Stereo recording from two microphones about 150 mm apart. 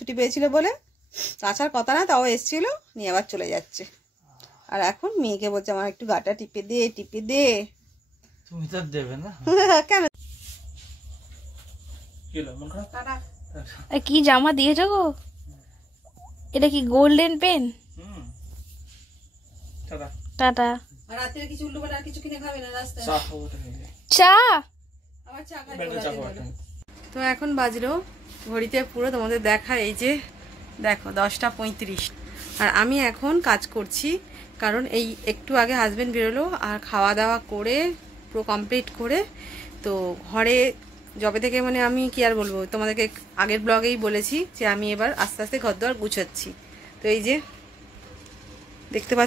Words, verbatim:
ছুটি পেয়েছিল বলে আসার কথা না, তাও এসেছিল, নিয়ে আবার চলে যাচ্ছে। আর এখন মেয়েকে বলছে আমার একটু গাটা টিপে দে টিপে দে। তুমি তো দেবে না কেন? কি জামা দিয়েছো গো? এটা কি গোল্ডেন পেন? Tata tata. আর রাতে কিছু উল্টো পাল্টা কিছু কিনে খাবে না রাস্তায়? চা খাবো। চা? আবার চা খাবো। তো এখন বাজলো ঘড়িতে পুরো তোমাদের দেখা, এই যে দেখো দশটা পঁয়ত্রিশ। আর আমি এখন কাজ করছি, কারণ এই একটু আগে হাজবেন্ড বেরোলো আর খাওয়া দাওয়া করে পুরো কমপ্লিট করে তো ঘরে যবে থেকে মানে আমি কি আর বলবো, তোমাদেরকে আগের ব্লগেই বলেছি যে আমি এবার আস্তে আস্তে ঘর দোয়ার গুছাচ্ছি। তো এই যে দেখতে পাচ্ছি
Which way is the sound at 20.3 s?
10° left (ahead or behind).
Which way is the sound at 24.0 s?
25° left (ahead or behind).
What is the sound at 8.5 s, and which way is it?
Speech, 10° right (ahead or behind).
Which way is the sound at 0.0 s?
15° left (ahead or behind).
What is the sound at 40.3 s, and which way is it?
A woman's voice, 10° left (ahead or behind).